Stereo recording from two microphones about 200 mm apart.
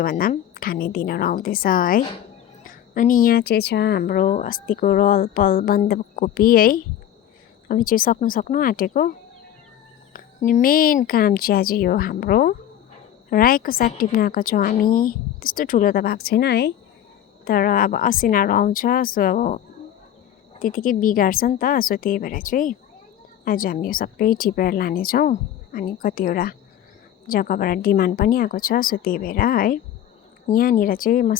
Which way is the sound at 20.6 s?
45° left (ahead or behind).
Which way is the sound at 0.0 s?
45° left (ahead or behind).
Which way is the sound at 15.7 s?
45° left (ahead or behind).